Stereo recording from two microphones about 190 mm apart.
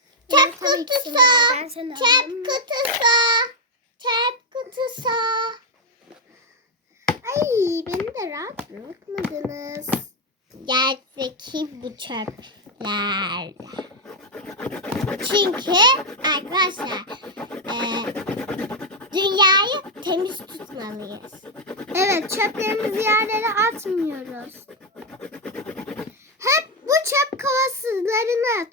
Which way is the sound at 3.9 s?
25° right (ahead or behind).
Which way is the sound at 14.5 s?
5° left (ahead or behind).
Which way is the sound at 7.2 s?
15° right (ahead or behind).